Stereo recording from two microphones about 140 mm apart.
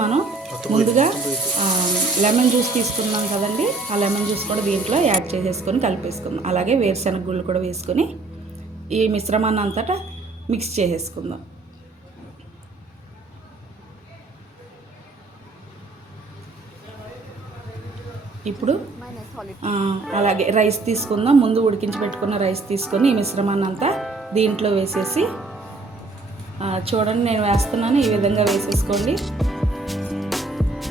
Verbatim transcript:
మనం ముందుగా lemon juice తీసుకున్నాం కదండి, ఆ లెమన్ జ్యూస్ కూడా దీంట్లో యాడ్ చేసేసుకొని కలిపేసుకుందాం. అలాగే వేరుశనగ గుళ్ళు కూడా వేసుకొని ఈ మిశ్రమాన్ని అంతటా మిక్స్ చేసేసుకుందాం. ఇప్పుడు అలాగే రైస్ తీసుకుందాం. ముందు ఉడికించి పెట్టుకున్న రైస్ తీసుకొని ఈ మిశ్రమాన్ని అంతా దీంట్లో వేసేసి చూడండి నేను వేస్తున్నాను, ఈ విధంగా వేసేసుకోండి.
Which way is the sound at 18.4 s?
50° right (ahead or behind).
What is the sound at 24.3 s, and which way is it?
A woman's voice, 45° right (ahead or behind).